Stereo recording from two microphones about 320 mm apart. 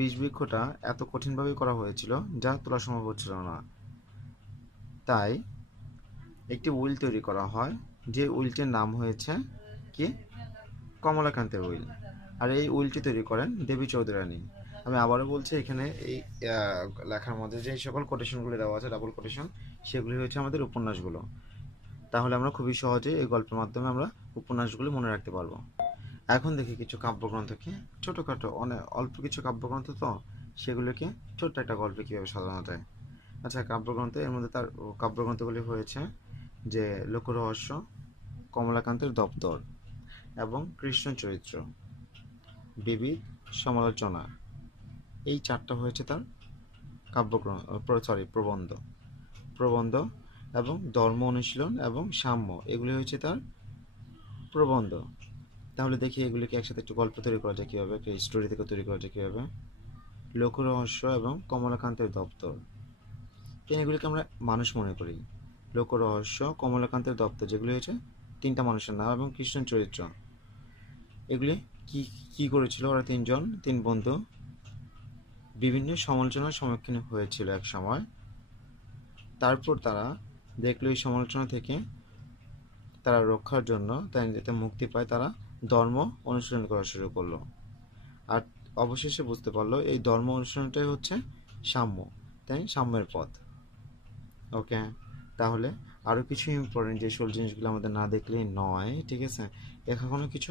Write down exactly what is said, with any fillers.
বিষবৃক্ষটা এত কঠিনভাবে করা হয়েছিল যা তোলা সম্ভব হচ্ছিল না। তাই একটি উইল তৈরি করা হয়, যে উইলটির নাম হয়েছে কি কমলাকান্তের উইল। আর এই উইলটি তৈরি করেন দেবী চৌধুরানী। আমি আবারও বলছি, এখানে এই লেখার মধ্যে যে সকল কোটেশনগুলি দেওয়া আছে, ডাবল কোটেশন, সেগুলি হচ্ছে আমাদের উপন্যাসগুলো। তাহলে আমরা খুবই সহজে এই গল্পের মাধ্যমে আমরা উপন্যাসগুলি মনে রাখতে পারবো। এখন দেখি কিছু কাব্যগ্রন্থকে, ছোটোখাটো অনেক অল্প কিছু কাব্যগ্রন্থ তো, সেগুলোকে ছোট্ট একটা গল্পে কীভাবে সাজানো যায়। আচ্ছা, কাব্যগ্রন্থ এর মধ্যে তার কাব্যগ্রন্থগুলি হয়েছে যে লোকরহস্য, কমলাকান্তের দপ্তর এবং কৃষ্ণ চরিত্র, বিবিধ সমালোচনা, এই চারটা হয়েছে তার কাব্যগ্রন্থ সরি প্রবন্ধ প্রবন্ধ এবং ধর্ম অনুশীলন এবং সাম্য, এগুলি হচ্ছে তার প্রবন্ধ। তাহলে দেখি এগুলিকে একসাথে একটু গল্প তৈরি করা যায় কীভাবে, একটা স্টোরি থেকে তৈরি করা যায় কীভাবে। লোকরহস্য এবং কমলাকান্তের দপ্তর, কেন এগুলিকে আমরা মানুষ মনে করি। লোকরহস্য, কমলাকান্তের দপ্তর, যেগুলি হয়েছে তিনটা মানুষের নাম, এবং কৃষ্ণ চরিত্র, এগুলি কি কি করেছিল ওরা তিনজন, তিন বন্ধু বিভিন্ন সমালোচনার সম্মুখীন হয়েছিল এক সময়। তারপর তারা দেখলো এই সমালোচনা থেকে তারা রক্ষার জন্য, তাই যাতে মুক্তি পায়, তারা ধর্ম অনুশীলন করা শুরু করলো। আর অবশেষে বুঝতে পারলো এই ধর্ম অনুশীলনটাই হচ্ছে সাম্য, তাই সাম্যের পথ। ওকে, তাহলে আরও কিছু ইম্পর্টেন্ট যে সকল জিনিসগুলো আমাদের না দেখলেই নয়, ঠিক আছে। এখনো কিছু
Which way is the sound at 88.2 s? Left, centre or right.
Centre.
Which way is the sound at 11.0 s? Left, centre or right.
Centre.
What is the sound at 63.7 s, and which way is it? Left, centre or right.
Speech, centre.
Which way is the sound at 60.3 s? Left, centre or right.
Centre.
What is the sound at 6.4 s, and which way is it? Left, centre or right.
Speech, centre.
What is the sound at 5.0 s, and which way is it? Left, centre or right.
Speech, centre.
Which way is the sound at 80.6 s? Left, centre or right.
Centre.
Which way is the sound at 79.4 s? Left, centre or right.
Centre.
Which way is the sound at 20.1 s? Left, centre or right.
Centre.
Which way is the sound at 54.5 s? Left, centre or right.
Centre.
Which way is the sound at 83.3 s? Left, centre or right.
Centre.